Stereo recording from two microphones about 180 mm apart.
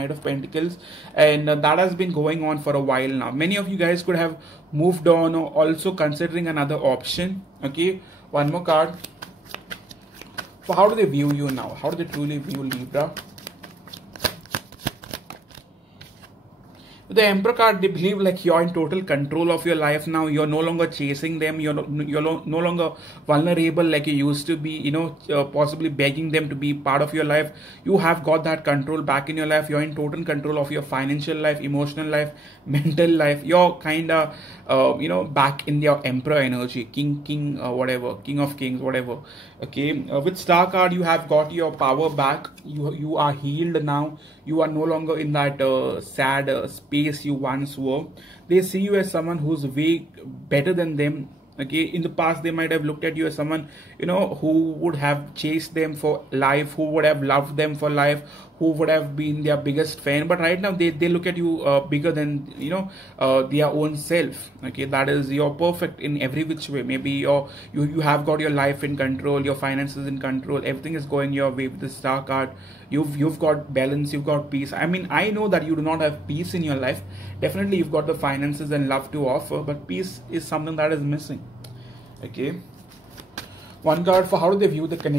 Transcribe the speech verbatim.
Knight of Pentacles, and uh, that has been going on for a while now. Many of you guys could have moved on or also considering another option. Okay, one more card. So how do they view you now? How do they truly view Libra? The Emperor card, they believe like you're in total control of your life now. You're no longer chasing them. You're no, you're no longer vulnerable like you used to be, you know, uh, possibly begging them to be part of your life. You have got that control back in your life. You're in total control of your financial life, emotional life, mental life. You're kind of, uh, you know, back in your Emperor energy, King, King, uh, whatever, King of Kings, whatever. Okay, uh, with Star card, you have got your power back. You, you are healed now. You are no longer in that uh, sad uh, space you once were. They see you as someone who's way better than them. Okay, in the past they might have looked at you as someone, you know, who would have chased them for life, who would have loved them for life, who would have been their biggest fan. But right now they, they look at you uh, bigger than, you know, uh, their own self. Okay, that is, you're perfect in every which way. Maybe you're, you you have got your life in control, your finances in control, everything is going your way with the Star card. You've you've got balance, you've got peace. I mean, I know that you do not have peace in your life. Definitely you've got the finances and love to offer, but peace is something that is missing. Okay, one card for how do they view the connection.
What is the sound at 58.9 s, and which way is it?
Speech, 75° right (ahead or behind).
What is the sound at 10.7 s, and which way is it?
Speech, 10° right (ahead or behind).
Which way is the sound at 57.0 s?
90° right.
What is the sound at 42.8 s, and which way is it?
Speech, 25° right (ahead or behind).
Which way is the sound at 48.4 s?
70° right (ahead or behind).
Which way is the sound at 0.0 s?
25° right (ahead or behind).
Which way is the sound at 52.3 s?
85° right.